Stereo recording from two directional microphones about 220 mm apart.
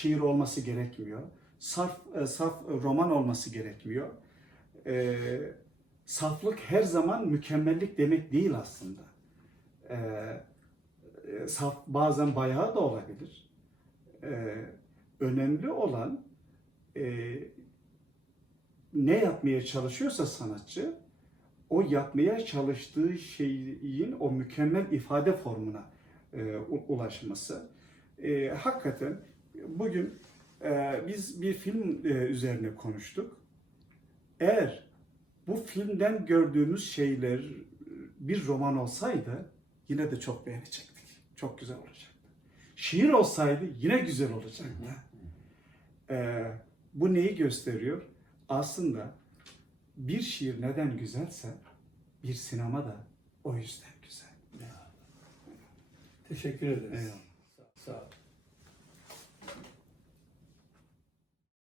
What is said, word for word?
şiir olması gerekmiyor. Saf, saf roman olması gerekmiyor. E, saflık her zaman mükemmellik demek değil aslında. E, saf bazen bayağı da olabilir. E, önemli olan e, ne yapmaya çalışıyorsa sanatçı, o yapmaya çalıştığı şeyin o mükemmel ifade formuna e, ulaşması. E, hakikaten bugün e, biz bir film e, üzerine konuştuk. Eğer bu filmden gördüğümüz şeyler bir roman olsaydı yine de çok beğenecektik. Çok güzel olacaktı. Şiir olsaydı yine güzel olacaktı. E, bu neyi gösteriyor? Aslında bir şiir neden güzelse bir sinema da o yüzden güzel. Ya. Teşekkür ederiz. Eyvallah. Sağ, sağ ol.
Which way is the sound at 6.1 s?
5° right (ahead or behind).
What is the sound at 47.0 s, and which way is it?
A man's voice, 5° right (ahead or behind).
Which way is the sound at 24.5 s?
5° right (ahead or behind).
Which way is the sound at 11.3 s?
5° right (ahead or behind).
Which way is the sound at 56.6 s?
15° left (ahead or behind).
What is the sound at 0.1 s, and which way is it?
Speech, 5° right (ahead or behind).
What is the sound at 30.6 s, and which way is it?
A man's voice, 5° right (ahead or behind).